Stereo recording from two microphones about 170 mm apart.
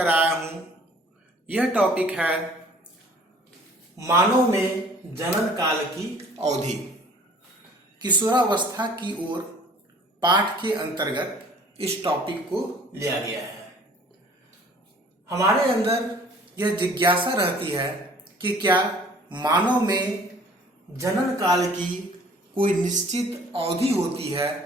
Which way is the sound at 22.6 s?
50° right (ahead or behind).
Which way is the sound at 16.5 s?
25° right (ahead or behind).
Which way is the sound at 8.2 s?
25° right (ahead or behind).